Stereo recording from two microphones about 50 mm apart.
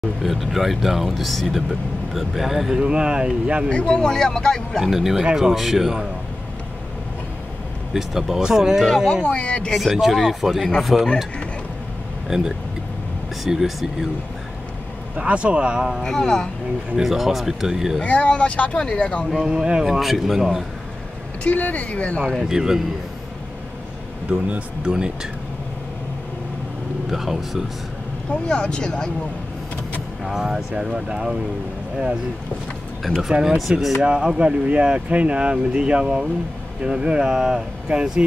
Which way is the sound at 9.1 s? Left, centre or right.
Left.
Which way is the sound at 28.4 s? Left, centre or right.
Centre.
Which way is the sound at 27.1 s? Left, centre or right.
Centre.